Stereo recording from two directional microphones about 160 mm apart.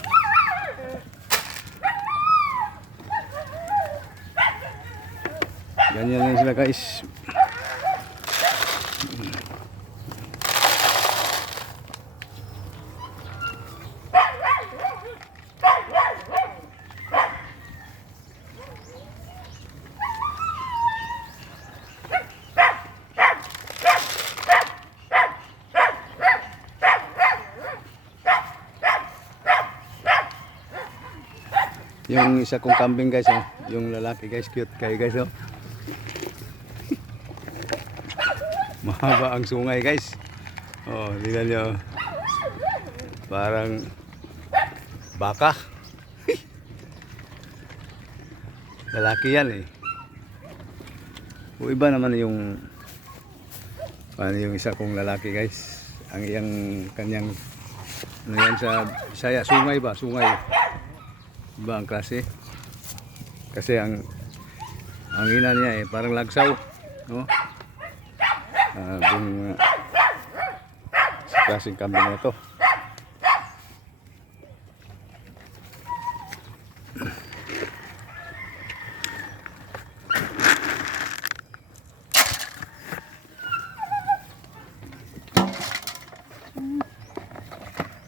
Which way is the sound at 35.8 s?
65° left (ahead or behind).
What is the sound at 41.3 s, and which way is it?
Speech, 5° left (ahead or behind).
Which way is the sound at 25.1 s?
5° left (ahead or behind).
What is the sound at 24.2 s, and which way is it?
Dog, 25° left (ahead or behind).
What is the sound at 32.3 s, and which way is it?
Speech, centre (ahead or behind).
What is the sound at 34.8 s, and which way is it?
Speech, 10° left (ahead or behind).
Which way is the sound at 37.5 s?
75° left (ahead or behind).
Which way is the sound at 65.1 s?
5° right (ahead or behind).